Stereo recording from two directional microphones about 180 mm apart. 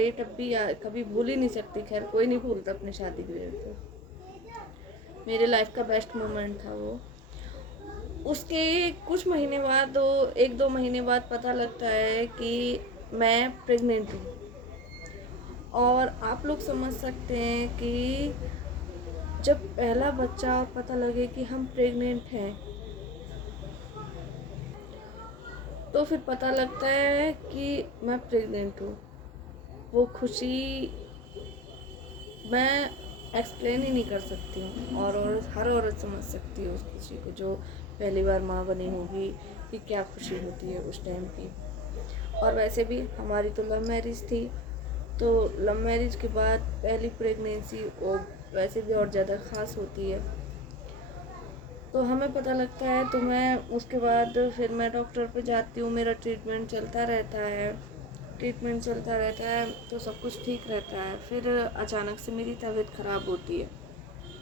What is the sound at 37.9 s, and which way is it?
Speech, 35° right (ahead or behind).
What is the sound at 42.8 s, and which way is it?
A woman's voice, 30° right (ahead or behind).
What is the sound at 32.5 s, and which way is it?
Speech, 35° right (ahead or behind).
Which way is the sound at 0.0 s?
35° right (ahead or behind).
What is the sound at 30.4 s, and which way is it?
Speech, 35° right (ahead or behind).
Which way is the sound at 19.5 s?
35° right (ahead or behind).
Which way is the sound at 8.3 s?
30° right (ahead or behind).